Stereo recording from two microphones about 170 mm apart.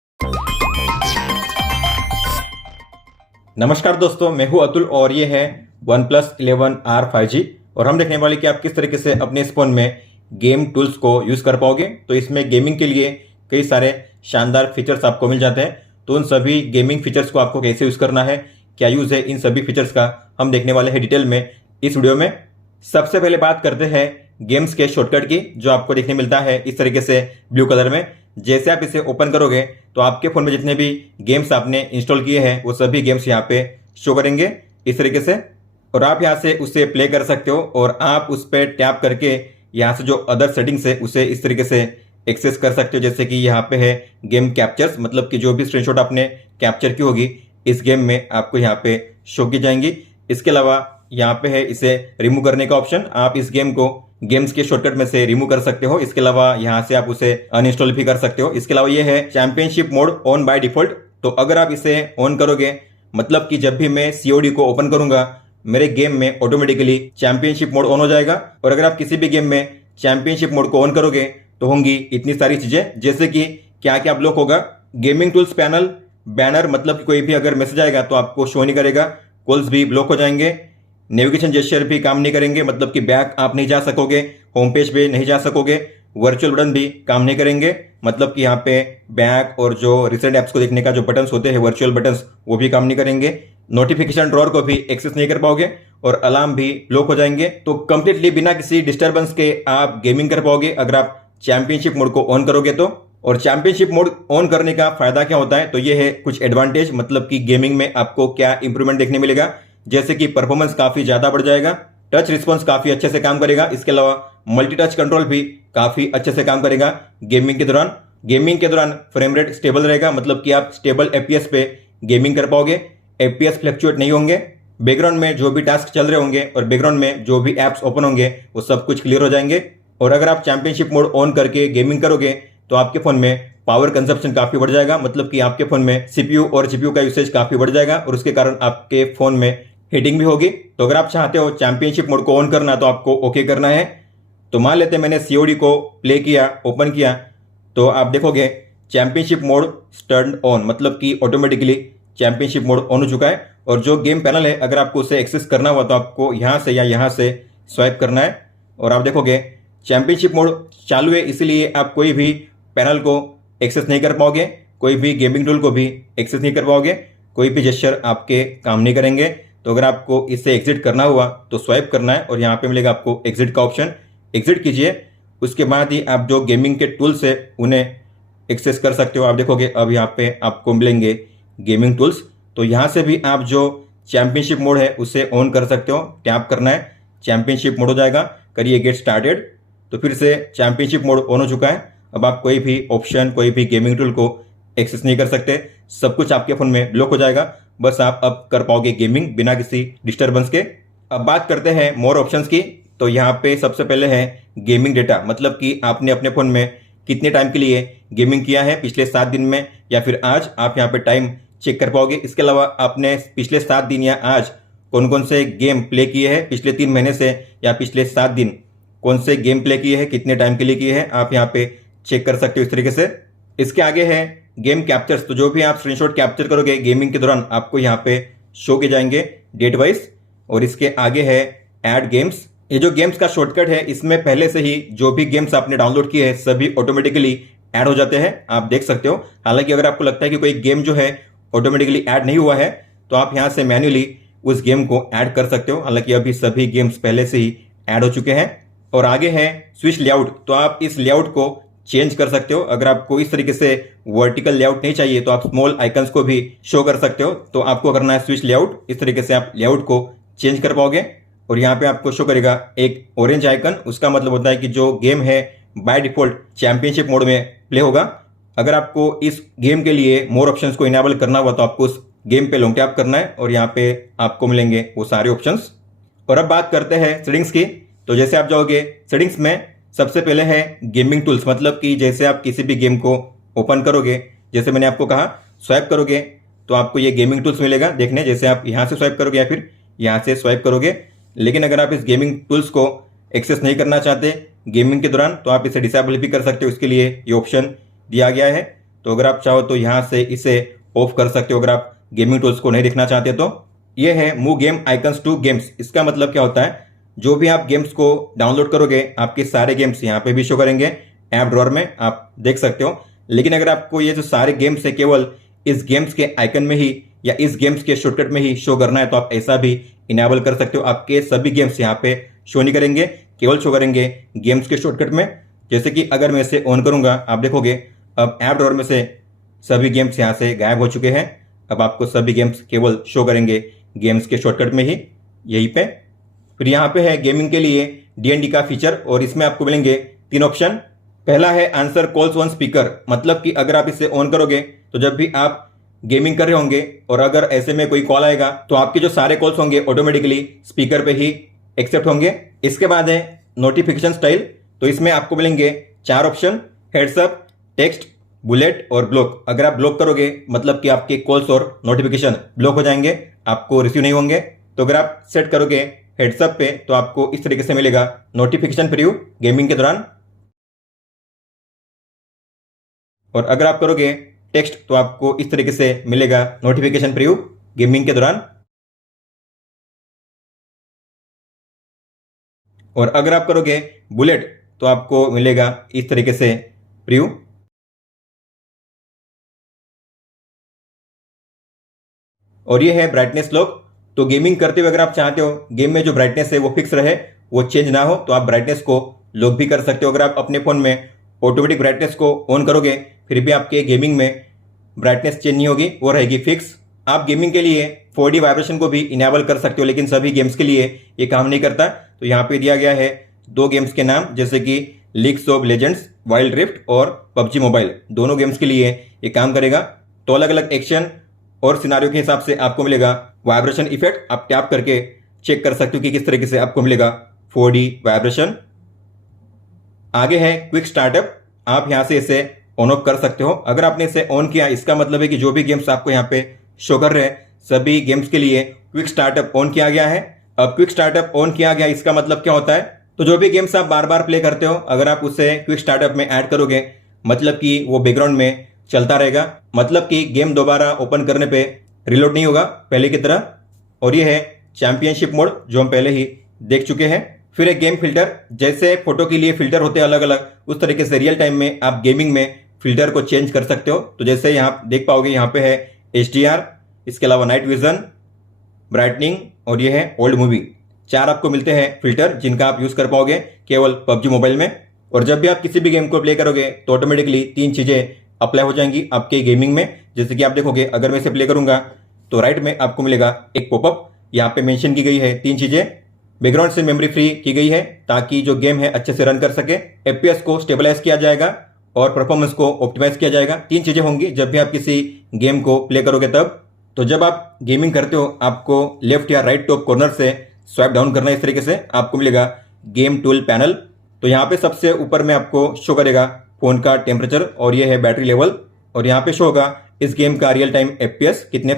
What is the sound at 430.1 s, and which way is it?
Speech, 35° left (ahead or behind).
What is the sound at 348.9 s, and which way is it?
Speech, 35° left (ahead or behind).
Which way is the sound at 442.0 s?
40° left (ahead or behind).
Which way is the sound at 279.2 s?
40° left (ahead or behind).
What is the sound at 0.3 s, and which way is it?
Music, centre (ahead or behind).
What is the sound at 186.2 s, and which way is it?
Speech, 35° left (ahead or behind).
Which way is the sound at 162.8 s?
40° left (ahead or behind).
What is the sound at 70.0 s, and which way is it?
A man's voice, 40° left (ahead or behind).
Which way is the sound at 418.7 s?
40° left (ahead or behind).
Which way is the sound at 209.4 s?
40° left (ahead or behind).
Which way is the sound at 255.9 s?
40° left (ahead or behind).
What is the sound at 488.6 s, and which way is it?
Speech, 35° left (ahead or behind).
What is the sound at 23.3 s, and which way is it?
Speech, 35° left (ahead or behind).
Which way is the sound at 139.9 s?
35° left (ahead or behind).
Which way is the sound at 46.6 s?
40° left (ahead or behind).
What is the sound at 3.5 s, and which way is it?
Speech, 30° left (ahead or behind).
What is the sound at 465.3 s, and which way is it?
Speech, 40° left (ahead or behind).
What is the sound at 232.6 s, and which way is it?
Speech, 40° left (ahead or behind).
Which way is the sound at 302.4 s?
40° left (ahead or behind).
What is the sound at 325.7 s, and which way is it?
A man's voice, 40° left (ahead or behind).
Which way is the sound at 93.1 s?
40° left (ahead or behind).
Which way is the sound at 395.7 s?
35° left (ahead or behind).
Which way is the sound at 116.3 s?
35° left (ahead or behind).